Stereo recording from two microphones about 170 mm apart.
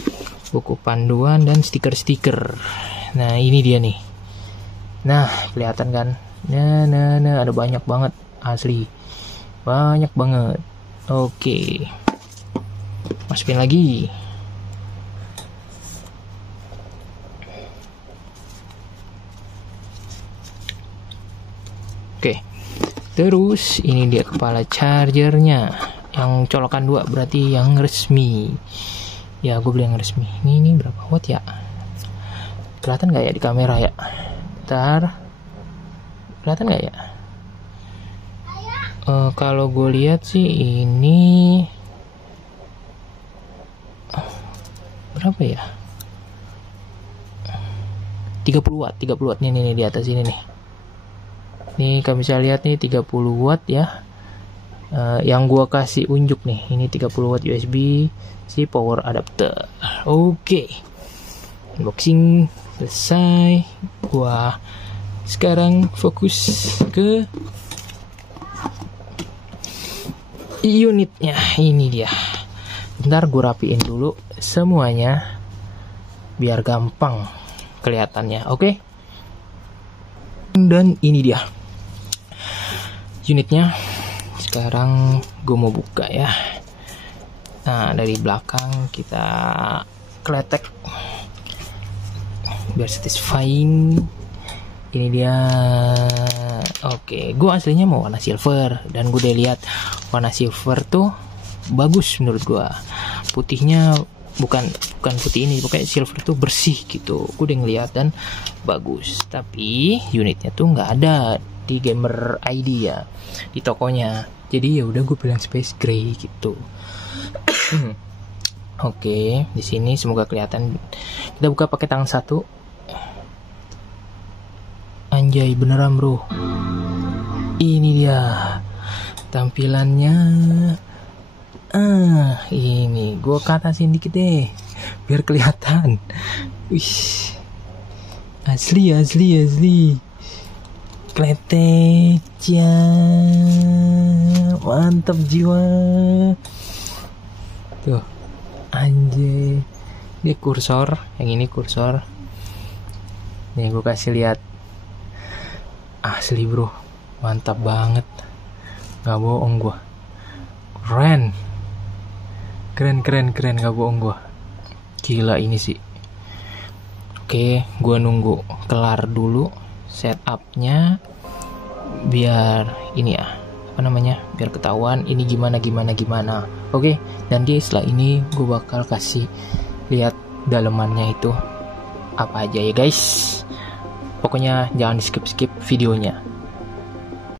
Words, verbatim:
buku panduan dan stiker-stiker. Nah ini dia nih. Nah kelihatan kan? Nah, nah, nah ada banyak banget asli, banyak banget. Oke, masukin lagi. Oke, terus ini dia kepala chargernya yang colokan dua, berarti yang resmi. Ya gue beli yang resmi. Ini, ini berapa watt ya? Kelihatan nggak ya di kamera ya? Bentar, kelihatan nggak ya? Uh, kalau gue lihat sih ini uh, berapa ya? tiga puluh watt, tiga puluh watt nih, nih, nih di atas ini nih. Nih kalian bisa lihat nih tiga puluh watt ya. Uh, yang gua kasih unjuk nih, ini tiga puluh watt U S B si power adapter. Oke, okay. Unboxing selesai. Gua sekarang fokus ke unitnya. Ini dia. Bentar gua rapiin dulu semuanya biar gampang kelihatannya. Oke, okay? Dan ini dia unitnya. Sekarang gue mau buka ya. Nah dari belakang kita kletek biar satisfying. Ini dia. Oke, gue aslinya mau warna silver dan gue udah lihat warna silver tuh bagus menurut gue. Putihnya bukan bukan putih ini, pokoknya silver tuh bersih gitu. Gue udah ngeliat dan bagus. Tapi unitnya tuh nggak ada di Gamer I D ya, di tokonya. Jadi ya udah gue bilang space gray gitu. Oke, di sini semoga kelihatan. Kita buka pakai tangan satu. Anjay beneran bro. Ini dia tampilannya. Ah, ini gue katasin dikit deh biar kelihatan. Wih, asli asli asli. Kletek ya, mantap jiwa. Tuh, anjay. Ini kursor, yang ini kursor. Nih gue kasih lihat. Asli bro, mantap banget. Gak bohong gue. Keren. Keren keren keren, gak bohong gue. Gila ini sih. Oke, gue nunggu kelar dulu setupnya biar ini ya, apa namanya, biar ketahuan ini gimana gimana gimana. Oke, dan di setelah ini gue bakal kasih lihat dalemannya itu apa aja ya guys. Pokoknya jangan di skip skip videonya.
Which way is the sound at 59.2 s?
40° left (ahead or behind).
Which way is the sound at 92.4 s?
45° left (ahead or behind).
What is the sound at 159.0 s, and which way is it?
A man's voice, 10° left (ahead or behind).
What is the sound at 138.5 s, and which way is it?
Speech, 50° left (ahead or behind).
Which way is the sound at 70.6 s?
60° left (ahead or behind).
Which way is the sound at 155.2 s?
15° left (ahead or behind).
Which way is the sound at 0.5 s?
40° left (ahead or behind).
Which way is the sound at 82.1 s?
50° left (ahead or behind).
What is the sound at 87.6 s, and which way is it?
Speech, 45° left (ahead or behind).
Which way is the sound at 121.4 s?
20° left (ahead or behind).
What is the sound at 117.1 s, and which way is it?
Throat clearing, 15° left (ahead or behind).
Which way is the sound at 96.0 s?
15° left (ahead or behind).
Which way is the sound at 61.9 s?
50° left (ahead or behind).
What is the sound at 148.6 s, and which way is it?
Mantra, 20° left (ahead or behind).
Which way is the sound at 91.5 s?
25° left (ahead or behind).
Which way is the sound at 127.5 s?
30° left (ahead or behind).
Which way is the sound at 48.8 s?
25° left (ahead or behind).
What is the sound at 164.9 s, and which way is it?
Speech, 10° left (ahead or behind).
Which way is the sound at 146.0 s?
35° left (ahead or behind).